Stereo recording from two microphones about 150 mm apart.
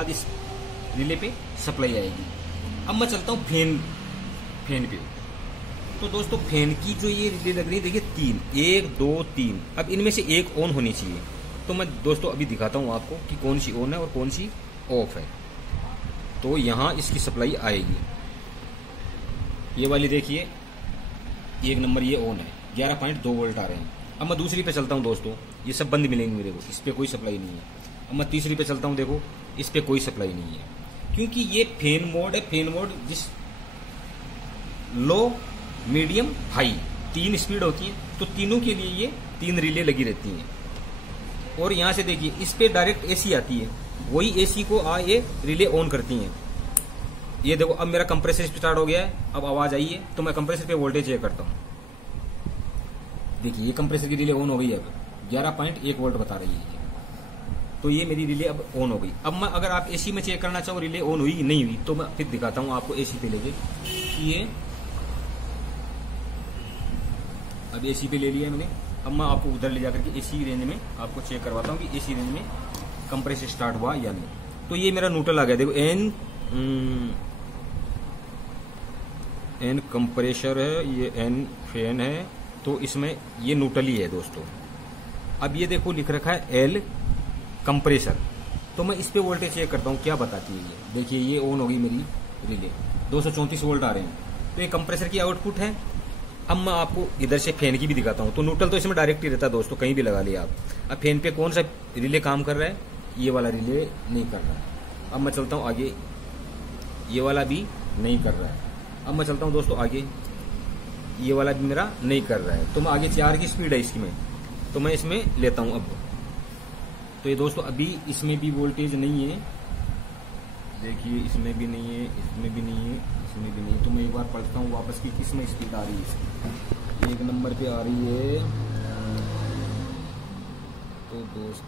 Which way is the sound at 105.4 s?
Centre (ahead or behind).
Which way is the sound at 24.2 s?
40° left (ahead or behind).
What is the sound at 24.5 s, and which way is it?
Speech, 20° left (ahead or behind).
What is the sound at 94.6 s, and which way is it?
Speech, 15° left (ahead or behind).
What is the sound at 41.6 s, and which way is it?
Speech, 10° left (ahead or behind).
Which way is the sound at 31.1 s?
60° left (ahead or behind).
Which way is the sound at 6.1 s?
15° left (ahead or behind).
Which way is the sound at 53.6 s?
25° left (ahead or behind).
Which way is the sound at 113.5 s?
15° left (ahead or behind).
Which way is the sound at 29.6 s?
5° left (ahead or behind).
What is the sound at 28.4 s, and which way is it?
A man's voice, 25° left (ahead or behind).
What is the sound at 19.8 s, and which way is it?
A man's voice, 40° left (ahead or behind).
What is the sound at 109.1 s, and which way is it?
A man's voice, 25° left (ahead or behind).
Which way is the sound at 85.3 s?
5° left (ahead or behind).